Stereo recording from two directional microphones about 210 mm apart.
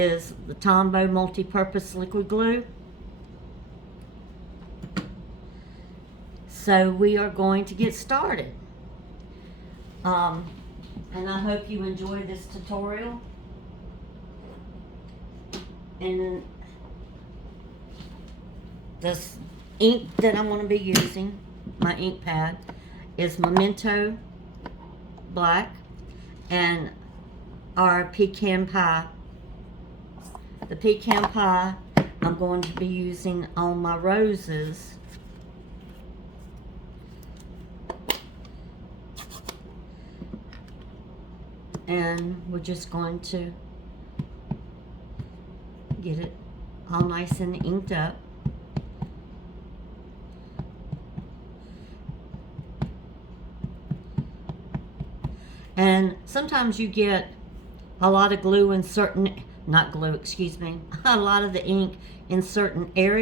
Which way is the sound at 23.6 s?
50° right (ahead or behind).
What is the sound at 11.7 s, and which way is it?
A woman's voice, 45° right (ahead or behind).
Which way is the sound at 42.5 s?
50° right (ahead or behind).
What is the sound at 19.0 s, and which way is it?
A woman's voice, 45° right (ahead or behind).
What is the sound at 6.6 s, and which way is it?
A woman's voice, 50° right (ahead or behind).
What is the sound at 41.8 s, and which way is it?
Speech, 50° right (ahead or behind).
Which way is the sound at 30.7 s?
50° right (ahead or behind).